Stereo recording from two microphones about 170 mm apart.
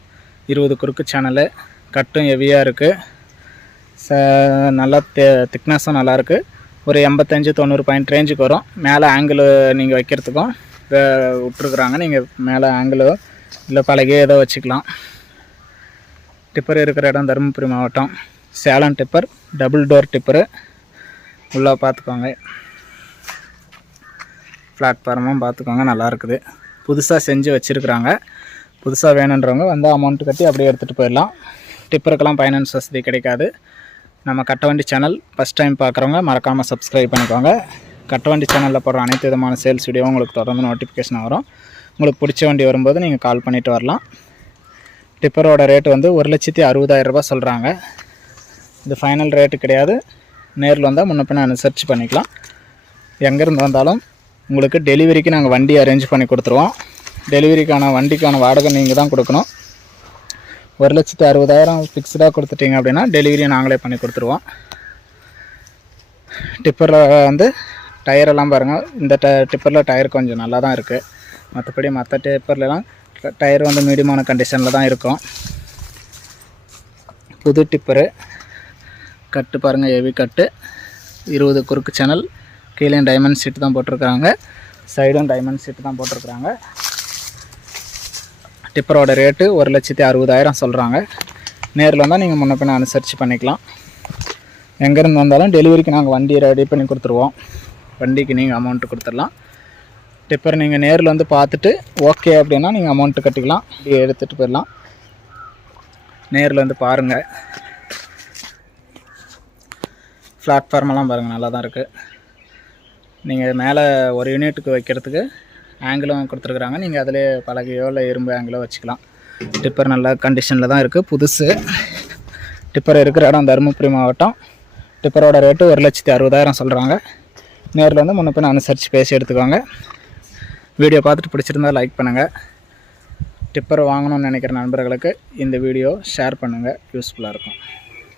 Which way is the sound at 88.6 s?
5° left (ahead or behind).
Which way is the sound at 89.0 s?
5° left (ahead or behind).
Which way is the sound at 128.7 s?
10° left (ahead or behind).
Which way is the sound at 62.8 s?
Centre (ahead or behind).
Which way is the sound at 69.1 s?
Centre (ahead or behind).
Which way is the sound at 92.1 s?
Centre (ahead or behind).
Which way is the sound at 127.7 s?
25° left (ahead or behind).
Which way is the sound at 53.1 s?
Centre (ahead or behind).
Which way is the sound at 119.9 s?
25° right (ahead or behind).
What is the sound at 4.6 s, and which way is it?
Speech, 10° left (ahead or behind).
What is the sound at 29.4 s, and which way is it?
Speech, 10° left (ahead or behind).